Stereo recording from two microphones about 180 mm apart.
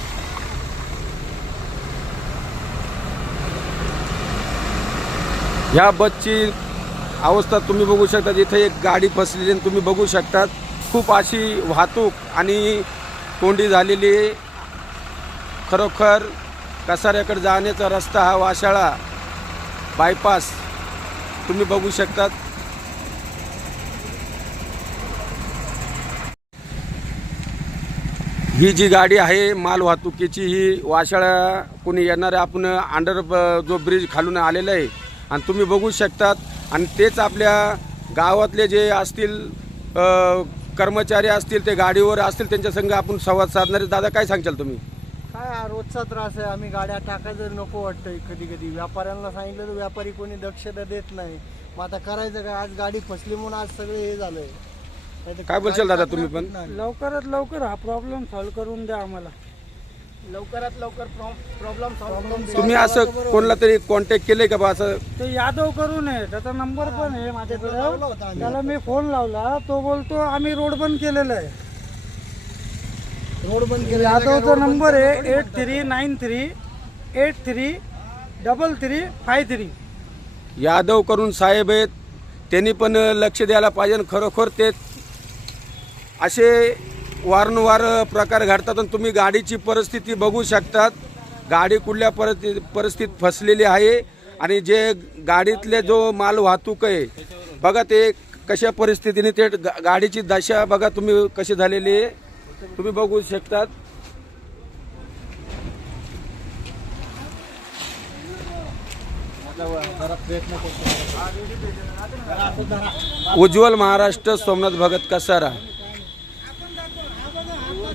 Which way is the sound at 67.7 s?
40° left (ahead or behind).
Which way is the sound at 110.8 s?
40° right (ahead or behind).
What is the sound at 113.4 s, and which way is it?
Speech, centre (ahead or behind).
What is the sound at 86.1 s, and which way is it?
A man's voice, centre (ahead or behind).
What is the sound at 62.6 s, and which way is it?
Speech, centre (ahead or behind).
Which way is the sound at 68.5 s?
5° right (ahead or behind).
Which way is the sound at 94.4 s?
5° left (ahead or behind).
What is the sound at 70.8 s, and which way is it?
Speech, 15° right (ahead or behind).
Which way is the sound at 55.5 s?
5° right (ahead or behind).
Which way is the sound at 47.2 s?
15° left (ahead or behind).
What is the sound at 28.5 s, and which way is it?
Speech, 5° left (ahead or behind).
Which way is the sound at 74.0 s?
15° right (ahead or behind).